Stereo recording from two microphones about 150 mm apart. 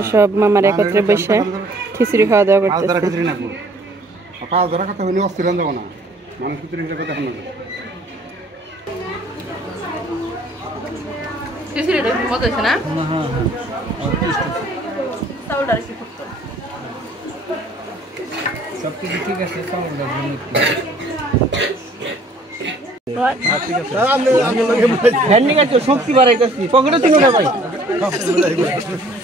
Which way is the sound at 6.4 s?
90° right.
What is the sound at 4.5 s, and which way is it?
Speech, 40° right (ahead or behind).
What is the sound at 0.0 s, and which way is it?
Speech, 20° right (ahead or behind).